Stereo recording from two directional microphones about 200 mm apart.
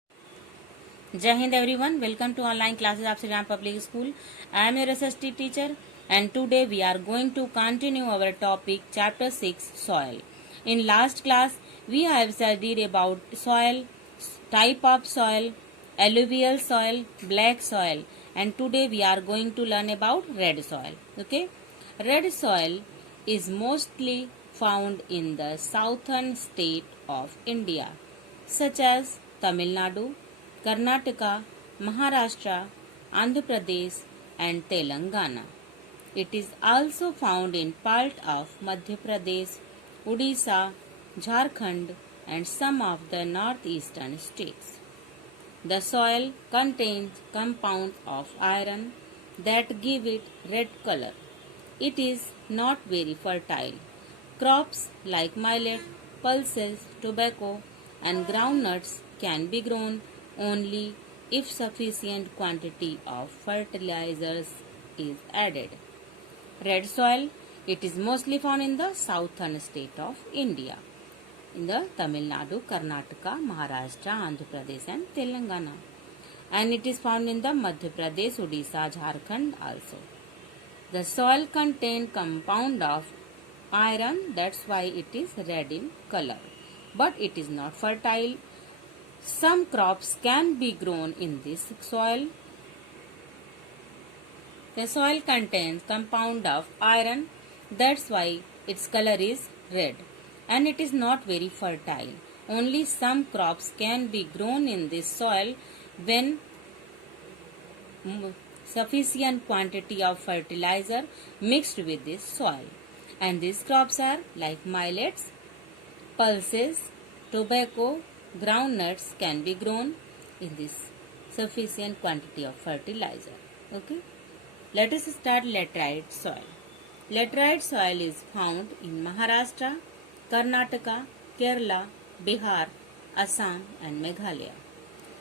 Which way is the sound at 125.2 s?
35° left (ahead or behind).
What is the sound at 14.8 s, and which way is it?
Speech, 30° left (ahead or behind).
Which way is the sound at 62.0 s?
25° left (ahead or behind).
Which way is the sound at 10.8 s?
25° left (ahead or behind).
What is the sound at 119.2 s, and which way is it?
A woman's voice, 55° left (ahead or behind).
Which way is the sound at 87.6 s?
25° left (ahead or behind).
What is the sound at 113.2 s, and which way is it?
A woman's voice, 50° left (ahead or behind).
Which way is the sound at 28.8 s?
25° left (ahead or behind).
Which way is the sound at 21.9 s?
25° left (ahead or behind).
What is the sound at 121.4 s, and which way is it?
Speech, 55° left (ahead or behind).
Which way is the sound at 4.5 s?
40° left (ahead or behind).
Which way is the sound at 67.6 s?
50° left (ahead or behind).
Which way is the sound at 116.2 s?
25° left (ahead or behind).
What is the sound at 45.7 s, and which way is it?
A woman's voice, 30° left (ahead or behind).